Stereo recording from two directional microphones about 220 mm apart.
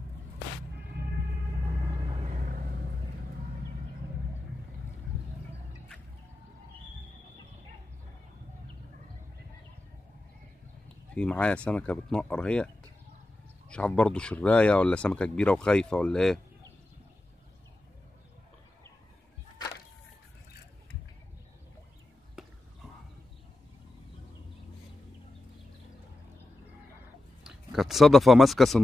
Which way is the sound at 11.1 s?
5° left (ahead or behind).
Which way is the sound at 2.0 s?
30° right (ahead or behind).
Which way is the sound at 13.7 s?
5° left (ahead or behind).